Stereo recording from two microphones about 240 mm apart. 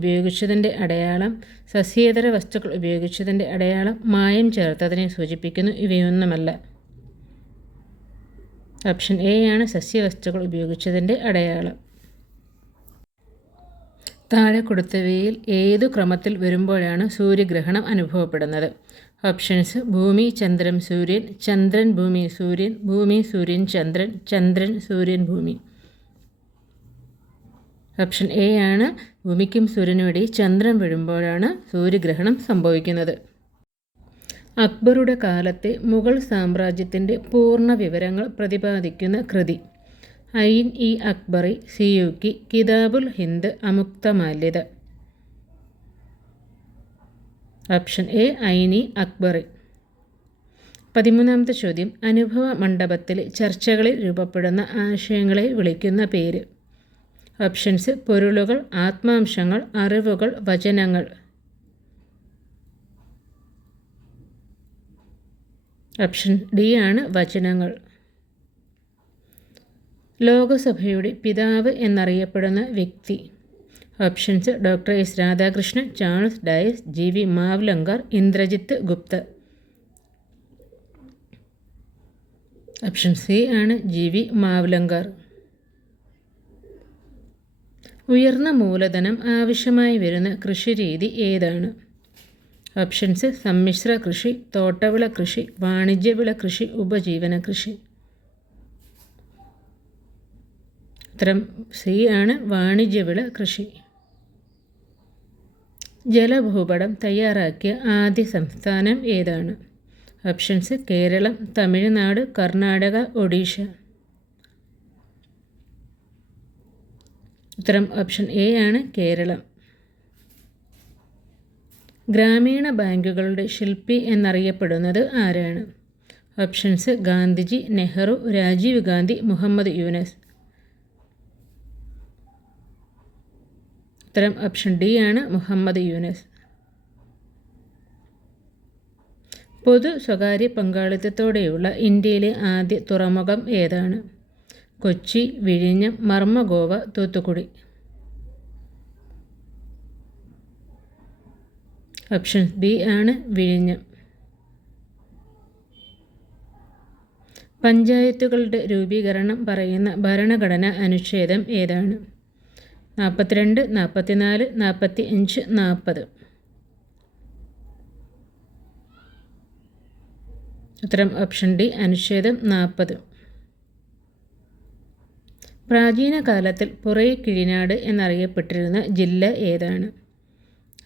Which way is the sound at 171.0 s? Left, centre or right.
Right.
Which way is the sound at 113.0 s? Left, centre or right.
Right.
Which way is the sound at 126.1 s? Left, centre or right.
Right.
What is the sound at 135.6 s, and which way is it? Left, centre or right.
A woman's voice, right.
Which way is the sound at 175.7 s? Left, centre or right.
Right.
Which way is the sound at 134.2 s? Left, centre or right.
Right.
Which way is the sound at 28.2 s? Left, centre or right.
Right.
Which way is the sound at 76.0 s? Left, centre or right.
Right.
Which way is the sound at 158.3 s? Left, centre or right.
Right.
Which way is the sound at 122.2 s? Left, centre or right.
Right.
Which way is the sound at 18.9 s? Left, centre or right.
Right.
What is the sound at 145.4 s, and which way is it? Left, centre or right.
A woman's voice, right.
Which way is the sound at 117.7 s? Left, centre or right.
Right.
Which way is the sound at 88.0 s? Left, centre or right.
Right.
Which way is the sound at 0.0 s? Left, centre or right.
Right.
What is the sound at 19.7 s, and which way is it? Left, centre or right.
Speech, right.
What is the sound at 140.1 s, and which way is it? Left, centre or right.
A woman's voice, right.